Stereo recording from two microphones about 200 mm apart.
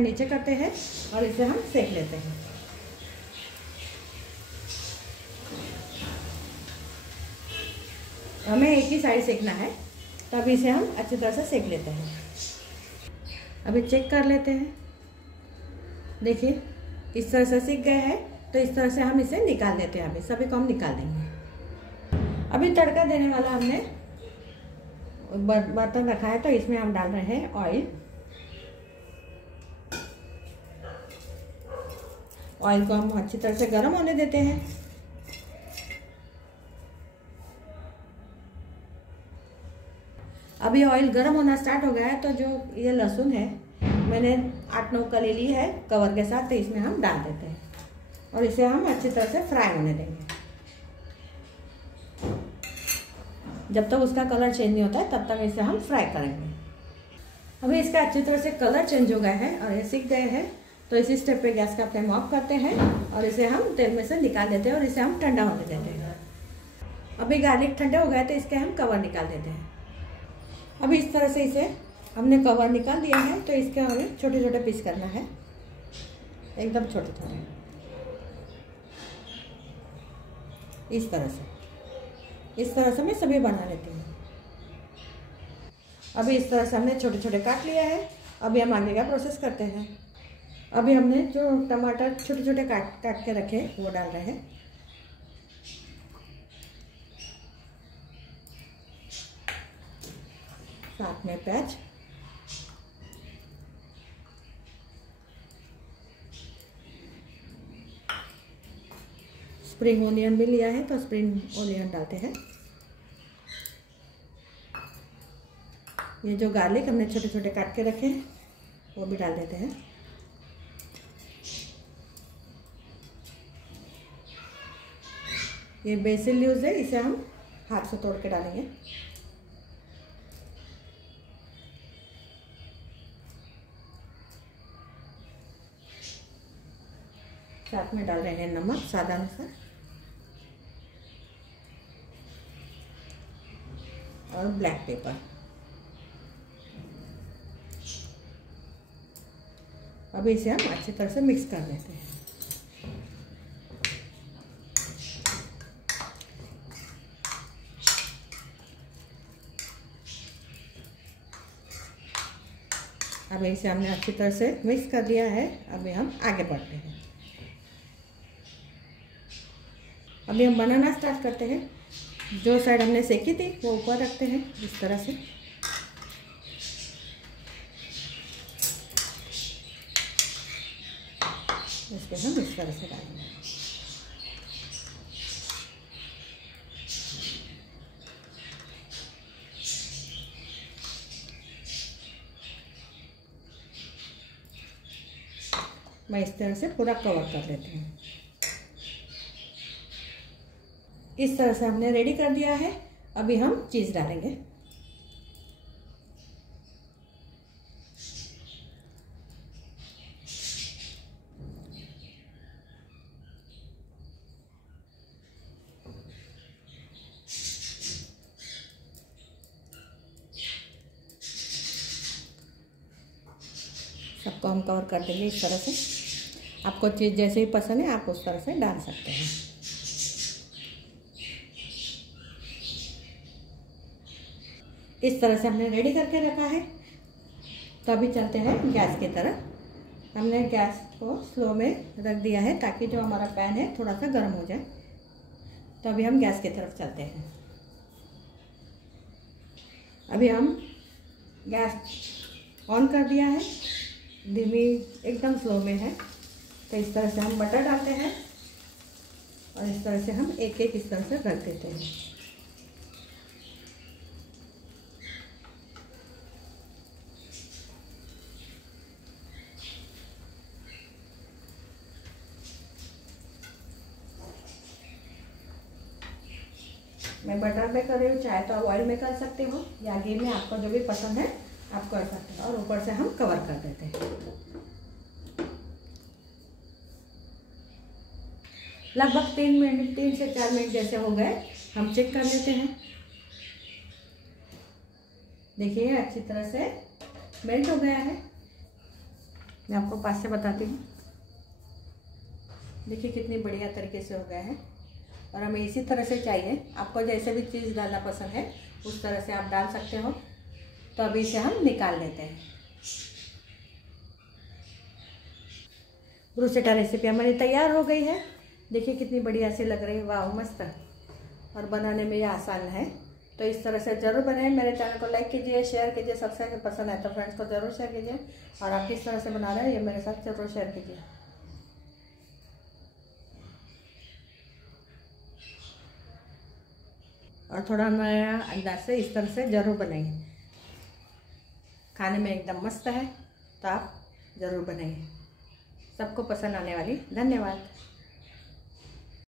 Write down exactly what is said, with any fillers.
नीचे करते हैं और इसे हम सेक लेते हैं। हमें एक ही साइड सेकना है, तब इसे हम अच्छी तरह से सेक लेते हैं। अभी चेक कर लेते हैं। देखिए इस तरह से सीख गए हैं, तो इस तरह से हम इसे निकाल देते हैं। अभी सभी को हम निकाल देंगे। अभी तड़का देने वाला हमने बर्तन रखा है, तो इसमें हम डाल रहे हैं ऑयल। ऑयल को हम अच्छी तरह से गर्म होने देते हैं। अभी ऑयल गर्म होना स्टार्ट हो गया है, तो जो ये लहसुन है मैंने आठ नौ कली ली है कवर के साथ, तो इसमें हम डाल देते हैं और इसे हम अच्छी तरह से फ्राई होने देंगे। जब तक उसका कलर चेंज नहीं होता है तब तक इसे हम फ्राई करेंगे। अभी इसका अच्छी तरह से कलर चेंज हो गया है और ये सीख गए हैं, तो इसी स्टेप पे गैस का फ्लेम ऑफ करते हैं और इसे हम तेल में से निकाल देते हैं और इसे हम ठंडा होने देते हैं। अभी गार्लिक ठंडे हो गए तो इसके हम कवर निकाल देते हैं। अभी इस तरह से इसे हमने कवर निकाल दिया है, तो इसके हमें छोटे छोटे पीस करना है, एकदम छोटे छोटे इस तरह से। इस तरह से मैं सभी बना लेती हूँ। अभी इस तरह से हमने छोटे छोटे काट लिया है। अभी हम आगे का प्रोसेस करते हैं। अभी हमने जो टमाटर छोटे छोटे काट काट के रखे वो डाल रहे हैं। साथ में प्याज, स्प्रिंग ओनियन भी लिया है, तो स्प्रिंग ओनियन डालते हैं। ये जो गार्लिक हमने छोटे छोटे काट के रखे हैं वो भी डाल देते हैं। ये बेसिल लीव्स है, इसे हम हाथ से तोड़ के डालेंगे। साथ में डाल रहे हैं नमक स्वाद अनुसार और ब्लैक पेपर। अभी इसे हम अच्छी तरह से मिक्स कर देते हैं। अभी इसे हमने अच्छी तरह से मिक्स कर दिया है। अभी हम आगे बढ़ते हैं। अभी हम बनाना स्टार्ट करते हैं। जो साइड हमने सेकी थी वो ऊपर रखते हैं इस तरह से। इस पर हम इस तरह से डालेंगे। मैं इस तरह से पूरा कवर कर लेती हूँ। इस तरह से हमने रेडी कर दिया है। अभी हम चीज़ डालेंगे। सबको हम कवर कर देंगे इस तरह से। आपको चीज़ जैसे ही पसंद है आप उस तरह से डाल सकते हैं। इस तरह से हमने रेडी करके रखा है। तो अभी चलते हैं गैस की तरफ। हमने गैस को स्लो में रख दिया है ताकि जो हमारा पैन है थोड़ा सा गर्म हो जाए। तो अभी हम गैस की तरफ चलते हैं। अभी हम गैस ऑन कर दिया है, धीमी एकदम स्लो में है। तो इस तरह से हम बटर डालते हैं और इस तरह से हम एक एक इस तरह से रख देते हैं। मैं बटर में कर रही हूँ, चाहे तो आप ऑयल में कर सकते हो या घी में, आपको जो भी पसंद है आप कर सकते हो। और ऊपर से हम कवर कर देते हैं। लगभग तीन मिनट तीन से चार मिनट जैसे हो गए, हम चेक कर लेते हैं। देखिए अच्छी तरह से मेल्ट हो गया है। मैं आपको पास से बताती हूँ। देखिए कितनी बढ़िया तरीके से हो गया है। और हमें इसी तरह से चाहिए। आपको जैसे भी चीज़ डालना पसंद है उस तरह से आप डाल सकते हो। तो अभी इसे हम निकाल लेते हैं। ब्रूसेटा रेसिपी हमारी तैयार हो गई है। देखिए कितनी बढ़िया सी लग रही है, वाह मस्त। और बनाने में ये आसान है। तो इस तरह से ज़रूर बनाएं। मेरे चैनल को लाइक कीजिए, शेयर कीजिए। सब्सक्राइब पसंद है तो फ्रेंड्स को ज़रूर शेयर कीजिए। और आप किस तरह से बना रहे हैं ये मेरे साथ ज़रूर शेयर कीजिए। और थोड़ा नया अंदाज से इस तरह से ज़रूर बनाइए। खाने में एकदम मस्त है। तो आप ज़रूर बनाइए, सबको पसंद आने वाली। धन्यवाद।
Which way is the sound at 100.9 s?
55° right (ahead or behind).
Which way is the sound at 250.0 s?
40° right (ahead or behind).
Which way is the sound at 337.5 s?
Centre (ahead or behind).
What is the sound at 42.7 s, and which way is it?
A woman's voice, 40° right (ahead or behind).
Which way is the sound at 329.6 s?
15° left (ahead or behind).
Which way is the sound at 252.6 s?
50° right (ahead or behind).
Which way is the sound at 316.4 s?
15° left (ahead or behind).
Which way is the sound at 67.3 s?
45° right (ahead or behind).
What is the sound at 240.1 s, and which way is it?
A woman's voice, 50° right (ahead or behind).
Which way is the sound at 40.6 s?
45° right (ahead or behind).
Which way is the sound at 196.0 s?
50° right (ahead or behind).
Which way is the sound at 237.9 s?
50° right (ahead or behind).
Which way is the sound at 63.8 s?
60° right (ahead or behind).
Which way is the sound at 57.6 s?
10° right (ahead or behind).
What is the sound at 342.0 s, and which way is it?
Speech, centre (ahead or behind).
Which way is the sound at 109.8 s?
50° right (ahead or behind).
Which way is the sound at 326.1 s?
20° left (ahead or behind).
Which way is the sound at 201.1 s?
40° right (ahead or behind).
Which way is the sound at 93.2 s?
45° right (ahead or behind).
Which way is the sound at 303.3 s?
20° left (ahead or behind).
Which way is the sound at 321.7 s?
15° left (ahead or behind).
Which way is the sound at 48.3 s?
55° right (ahead or behind).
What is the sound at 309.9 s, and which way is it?
A woman's voice, 20° left (ahead or behind).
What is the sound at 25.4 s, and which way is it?
A woman's voice, 40° right (ahead or behind).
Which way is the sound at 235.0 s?
35° right (ahead or behind).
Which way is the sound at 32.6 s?
60° right (ahead or behind).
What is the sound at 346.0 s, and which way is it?
Speech, centre (ahead or behind).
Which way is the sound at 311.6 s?
20° left (ahead or behind).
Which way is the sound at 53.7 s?
30° right (ahead or behind).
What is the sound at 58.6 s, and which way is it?
A woman's voice, 50° right (ahead or behind).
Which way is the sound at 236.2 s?
55° right (ahead or behind).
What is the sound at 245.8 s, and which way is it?
A woman's voice, 45° right (ahead or behind).